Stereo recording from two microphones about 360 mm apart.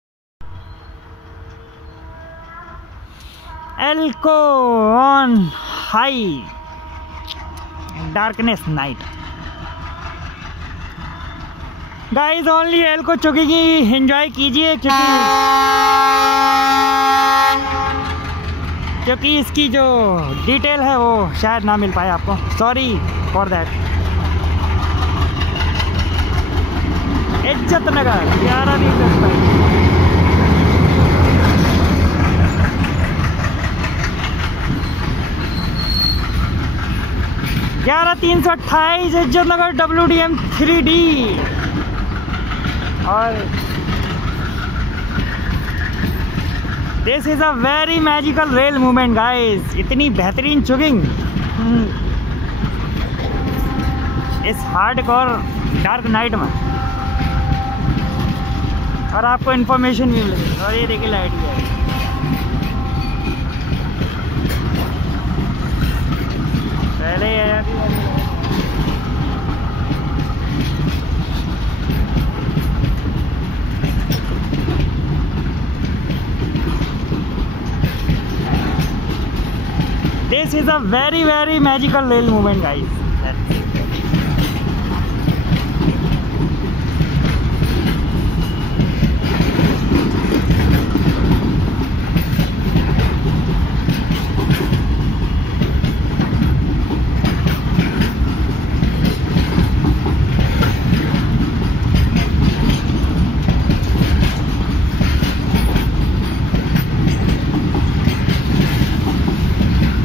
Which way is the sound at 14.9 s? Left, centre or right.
Centre.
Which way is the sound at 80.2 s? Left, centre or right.
Centre.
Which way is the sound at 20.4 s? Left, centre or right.
Centre.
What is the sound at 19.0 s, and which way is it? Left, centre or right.
Speech, centre.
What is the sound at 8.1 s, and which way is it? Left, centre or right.
Speech, centre.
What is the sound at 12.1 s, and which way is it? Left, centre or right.
Speech, centre.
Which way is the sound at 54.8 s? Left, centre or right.
Centre.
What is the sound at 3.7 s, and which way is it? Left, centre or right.
Speech, centre.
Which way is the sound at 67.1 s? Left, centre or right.
Centre.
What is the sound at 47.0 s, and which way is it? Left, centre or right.
Speech, centre.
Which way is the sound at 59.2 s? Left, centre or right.
Centre.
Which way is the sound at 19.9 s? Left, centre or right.
Left.